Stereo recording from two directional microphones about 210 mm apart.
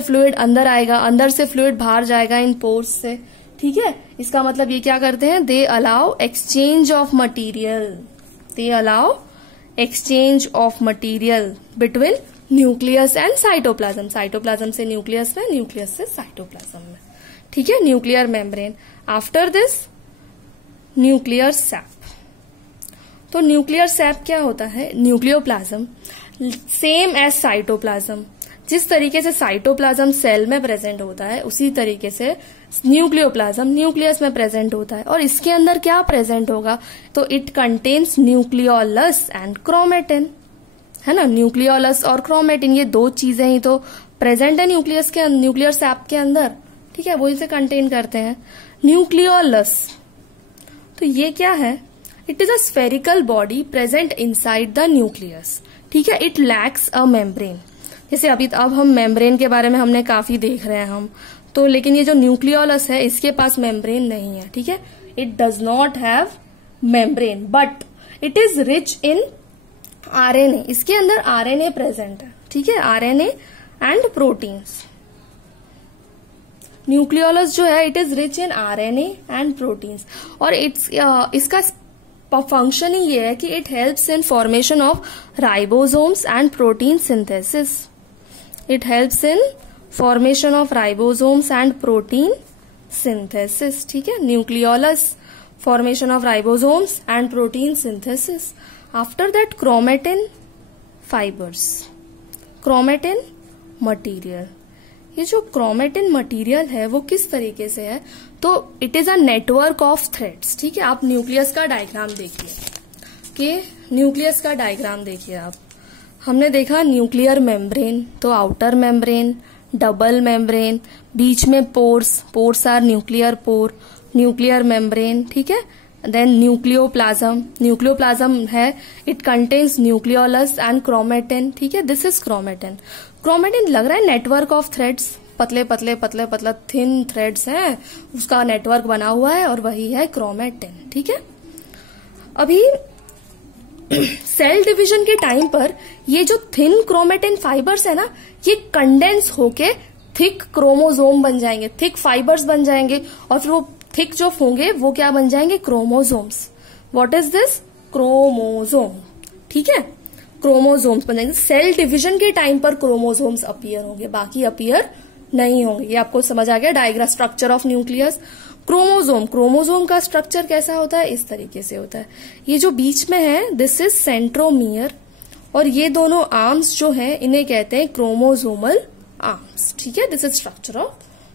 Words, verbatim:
Fluid अंदर आएगा, अंदर से फ्लूइड बाहर जाएगा इन पोर्स से, ठीक है। इसका मतलब ये क्या करते हैं, they allow exchange of material, they allow exchange of material between nucleus and cytoplasm, cytoplasm से न्यूक्लियस में, न्यूक्लियस से साइटोप्लाज्म में, ठीक है, nuclear membrane. After this nuclear SAP. तो न्यूक्लियर सैप क्या होता है, न्यूक्लियोप्लाज्म सेम एज साइटोप्लाज्म, जिस तरीके से साइटोप्लाज्म सेल में प्रेजेंट होता है उसी तरीके से न्यूक्लियोप्लाज्म न्यूक्लियस में प्रेजेंट होता है। और इसके अंदर क्या प्रेजेंट होगा, तो it contains nucleolus and chromatin, है ना, न्यूक्लियोलस और क्रोमेटिन ये दो चीजें ही तो प्रेजेंट है न्यूक्लियस के न्यूक्लियर सैप के अंदर, ठीक है, वो इसे कंटेन करते हैं। न्यूक्लियोलस तो ये क्या है, it is a spherical body present inside the nucleus, ठीक है, इट लैक्स अ मेम्ब्रेन। जैसे अभी अब हम मेम्ब्रेन के बारे में हमने काफी देख रहे हैं हम तो, लेकिन ये जो न्यूक्लियोलस है इसके पास मेम्ब्रेन नहीं है, ठीक है, it does not have membrane but it is rich in RNA, इसके अंदर आरएनए प्रेजेंट है, ठीक है, आरएनए एंड प्रोटीन्स। न्यूक्लियोलस जो है it is rich in RNA and proteins और इट्स इसका फंक्शन ही ये है कि it helps in formation of ribosomes and protein synthesis, it helps in formation of ribosomes and protein synthesis, ठीक है, nucleolus formation of ribosomes and protein synthesis. After that chromatin fibres, chromatin material, ये जो chromatin material है वो किस तरीके से है, तो it is a network of threads, ठीक है। आप न्यूक्लियस का डायग्राम देखिए कि न्यूक्लियस का डायग्राम देखिए आप, हमने देखा न्यूक्लियर मेम्ब्रेन, तो आउटर मेम्ब्रेन, डबल मेम्ब्रेन, बीच में pores, pores are nuclear pore, nuclear membrane, ठीक है, देन न्यूक्लियोप्लाज्म, न्यूक्लियोप्लाज्म है, it contains nucleolus and chromatin, ठीक है, दिस इज क्रोमेटिन। क्रोमेटिन लग रहा है नेटवर्क ऑफ थ्रेड्स, पतले पतले पतले पतला थिन थ्रेड्स हैं, उसका नेटवर्क बना हुआ है और वही है क्रोमेटिन, ठीक है। अभी सेल डिवीजन के टाइम पर ये जो थिन क्रोमेटिन फाइबर्स है ना, ये कंडेंस होके थिक क्रोमोसोम बन जाएंगे, थिक फाइबर्स बन जाएंगे और फिर वो थिक जो होंगे वो क्या बन जाएंगे, chromosomes. What is this, chromosome, ठीक है, क्रोमोसोम्स बन जाएंगे। सेल डिवीजन के टाइम पर क्रोमोसोम्स अपीयर होंगे, बाकी अपीयर नहीं होंगे। ये आपको समझ आ गया diagram, structure of nucleus. Chromosome, chromosome का स्ट्रक्चर कैसा होता है, इस तरीके से होता है। ये जो बीच में है दिस इज सेंट्रोमियर और ये दोनों आर्म्स जो है इन्हें कहते हैं क्रोमोसोमल आर्म्स, ठीक है, दिस इज स्ट्रक्चर ऑफ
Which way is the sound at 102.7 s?
45° left (ahead or behind).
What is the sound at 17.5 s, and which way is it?
Speech, 45° left (ahead or behind).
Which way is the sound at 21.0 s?
40° left (ahead or behind).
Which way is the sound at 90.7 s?
45° left (ahead or behind).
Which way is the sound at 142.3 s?
45° left (ahead or behind).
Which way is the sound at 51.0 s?
40° left (ahead or behind).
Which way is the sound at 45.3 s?
40° left (ahead or behind).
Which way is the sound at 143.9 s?
45° left (ahead or behind).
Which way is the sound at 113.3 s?
45° left (ahead or behind).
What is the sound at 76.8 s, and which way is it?
A woman's voice, 35° left (ahead or behind).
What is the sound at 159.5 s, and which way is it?
A woman's voice, 50° left (ahead or behind).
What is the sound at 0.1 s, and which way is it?
A woman's voice, 40° left (ahead or behind).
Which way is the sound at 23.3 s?
40° left (ahead or behind).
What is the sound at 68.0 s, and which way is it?
A woman's voice, 35° left (ahead or behind).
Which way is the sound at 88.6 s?
45° left (ahead or behind).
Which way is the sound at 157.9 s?
30° left (ahead or behind).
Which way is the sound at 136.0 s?
40° left (ahead or behind).